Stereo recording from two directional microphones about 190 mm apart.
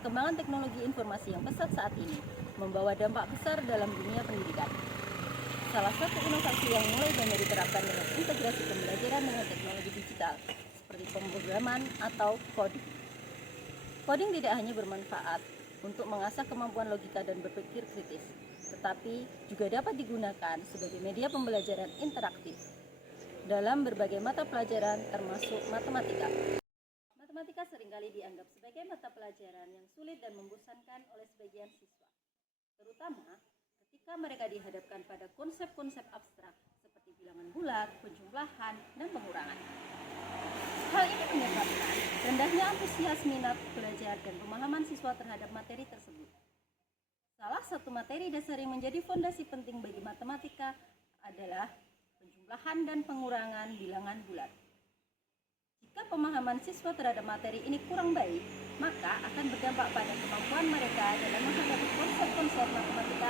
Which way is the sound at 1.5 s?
5° left (ahead or behind).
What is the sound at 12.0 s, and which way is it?
Speech, 5° left (ahead or behind).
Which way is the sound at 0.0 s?
5° left (ahead or behind).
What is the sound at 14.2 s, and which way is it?
Speech, 25° left (ahead or behind).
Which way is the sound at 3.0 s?
25° left (ahead or behind).